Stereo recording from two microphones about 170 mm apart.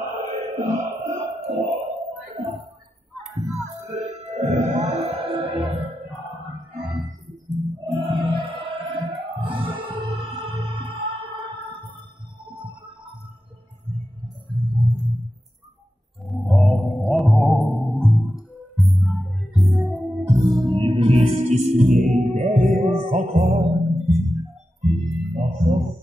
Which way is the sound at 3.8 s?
40° right (ahead or behind).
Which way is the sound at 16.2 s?
Centre (ahead or behind).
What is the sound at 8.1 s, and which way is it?
Music, 30° right (ahead or behind).